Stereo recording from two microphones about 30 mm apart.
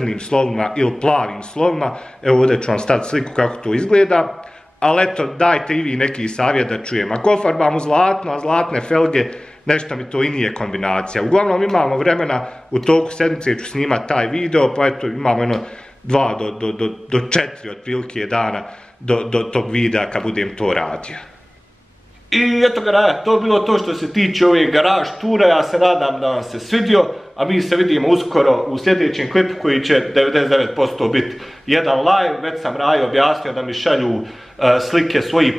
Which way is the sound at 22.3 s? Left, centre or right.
Centre.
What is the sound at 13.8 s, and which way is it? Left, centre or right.
A man's voice, left.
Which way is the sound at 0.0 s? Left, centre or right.
Left.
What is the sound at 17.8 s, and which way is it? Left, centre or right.
A man's voice, left.